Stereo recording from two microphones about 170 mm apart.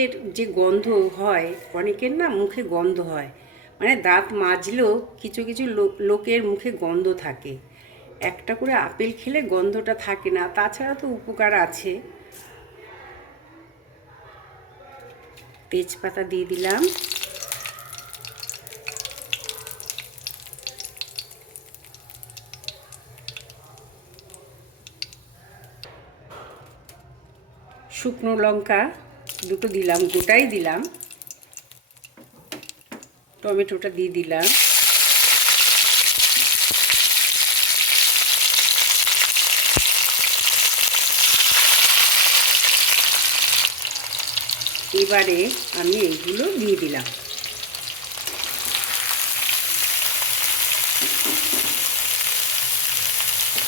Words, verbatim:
এর যে গন্ধ হয়, অনেকের না মুখে গন্ধ হয়, মানে দাঁত মাজলেও কিছু কিছু লোকের মুখে গন্ধ থাকে। একটা করে আপেল খেলে গন্ধটা থাকে না, তাছাড়া তো উপকার আছে। তেজপাতা দিয়ে দিলাম, শুকনো লঙ্কা দুটো দিলাম, গোটাই দিলাম, টমেটোটা দিয়ে দিলাম, এবারে আমি এইগুলো দিয়ে দিলাম।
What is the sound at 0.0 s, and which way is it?
Speech, 50° right (ahead or behind).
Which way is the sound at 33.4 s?
55° right (ahead or behind).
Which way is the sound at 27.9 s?
50° right (ahead or behind).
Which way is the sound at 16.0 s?
60° right (ahead or behind).